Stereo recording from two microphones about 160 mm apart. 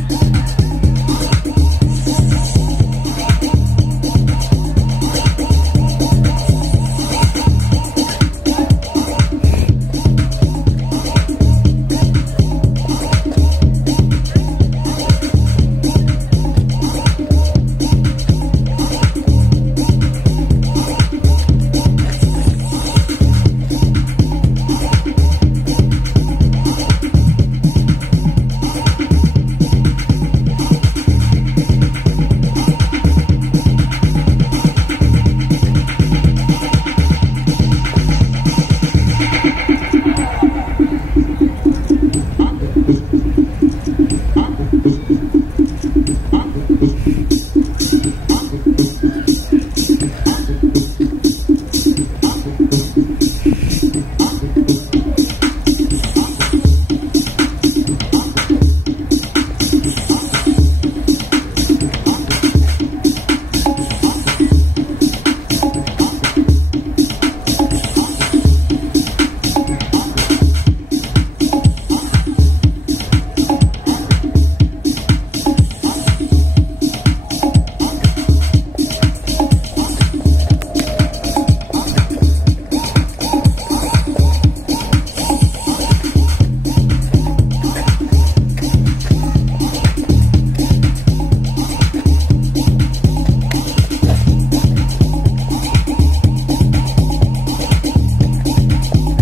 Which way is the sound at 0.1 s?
15° right (ahead or behind).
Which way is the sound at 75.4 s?
15° right (ahead or behind).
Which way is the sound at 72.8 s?
15° right (ahead or behind).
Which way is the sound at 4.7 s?
15° right (ahead or behind).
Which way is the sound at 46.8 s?
15° right (ahead or behind).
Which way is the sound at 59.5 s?
15° right (ahead or behind).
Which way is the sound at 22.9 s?
15° right (ahead or behind).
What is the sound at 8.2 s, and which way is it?
Music, 15° right (ahead or behind).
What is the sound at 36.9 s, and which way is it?
Music, 15° right (ahead or behind).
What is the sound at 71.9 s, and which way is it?
Music, 40° right (ahead or behind).